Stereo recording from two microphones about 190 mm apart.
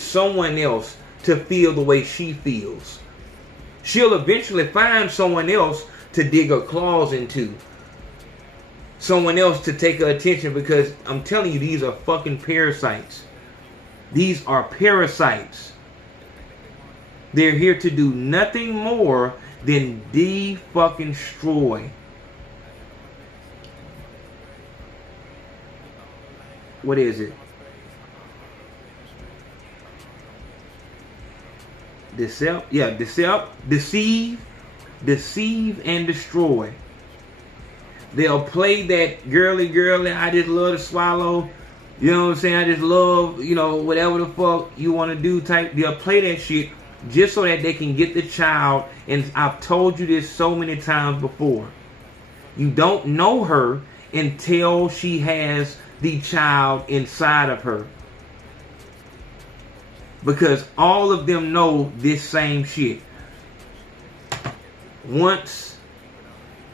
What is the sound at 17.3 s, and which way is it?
Speech, 20° left (ahead or behind).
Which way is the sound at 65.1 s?
15° left (ahead or behind).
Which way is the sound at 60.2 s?
15° left (ahead or behind).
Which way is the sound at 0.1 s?
15° left (ahead or behind).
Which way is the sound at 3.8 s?
15° left (ahead or behind).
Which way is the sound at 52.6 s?
15° left (ahead or behind).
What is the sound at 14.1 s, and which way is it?
Speech, 20° left (ahead or behind).